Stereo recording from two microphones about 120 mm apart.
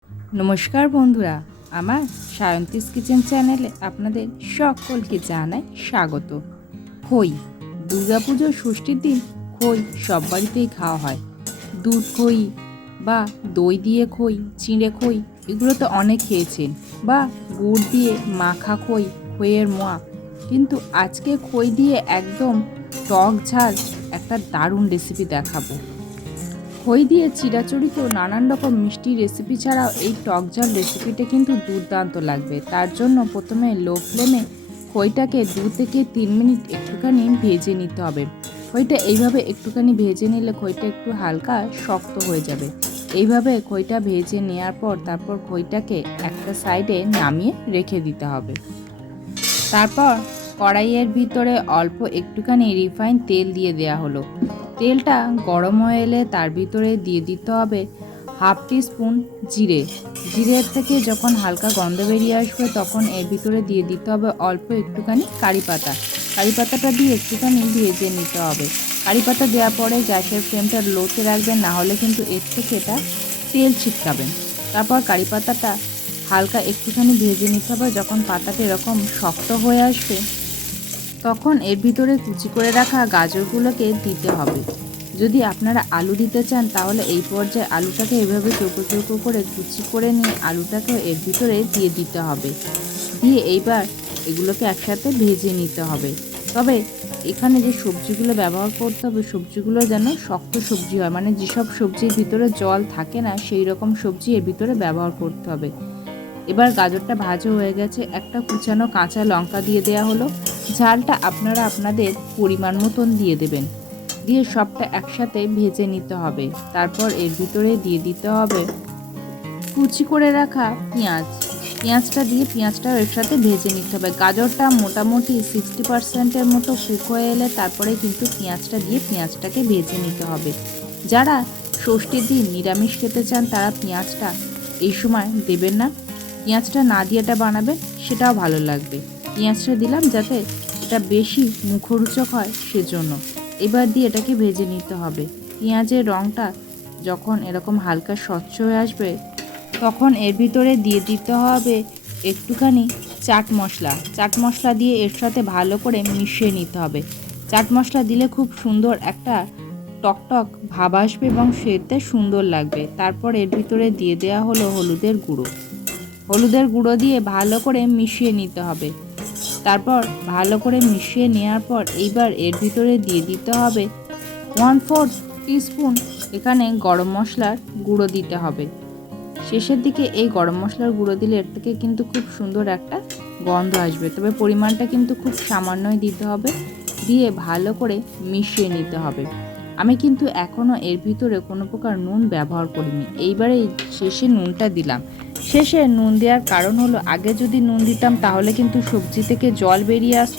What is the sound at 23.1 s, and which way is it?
Speech, 50° left (ahead or behind).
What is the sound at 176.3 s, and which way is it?
A woman's voice, 45° left (ahead or behind).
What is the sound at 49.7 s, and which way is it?
Speech, 55° left (ahead or behind).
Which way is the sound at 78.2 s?
35° left (ahead or behind).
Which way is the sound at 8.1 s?
40° left (ahead or behind).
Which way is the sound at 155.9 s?
65° left (ahead or behind).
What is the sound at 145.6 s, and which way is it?
Speech, 40° left (ahead or behind).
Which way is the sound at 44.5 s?
40° left (ahead or behind).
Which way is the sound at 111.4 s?
40° left (ahead or behind).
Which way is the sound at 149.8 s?
65° left (ahead or behind).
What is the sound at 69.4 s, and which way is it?
Speech, 35° left (ahead or behind).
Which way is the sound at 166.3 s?
50° left (ahead or behind).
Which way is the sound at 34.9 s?
35° left (ahead or behind).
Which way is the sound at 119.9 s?
40° left (ahead or behind).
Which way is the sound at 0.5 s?
55° left (ahead or behind).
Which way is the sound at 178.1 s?
40° left (ahead or behind).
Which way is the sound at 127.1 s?
40° left (ahead or behind).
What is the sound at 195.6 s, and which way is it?
Speech, 55° left (ahead or behind).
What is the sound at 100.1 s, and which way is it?
Speech, 40° left (ahead or behind).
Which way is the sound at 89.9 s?
35° left (ahead or behind).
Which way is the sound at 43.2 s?
40° left (ahead or behind).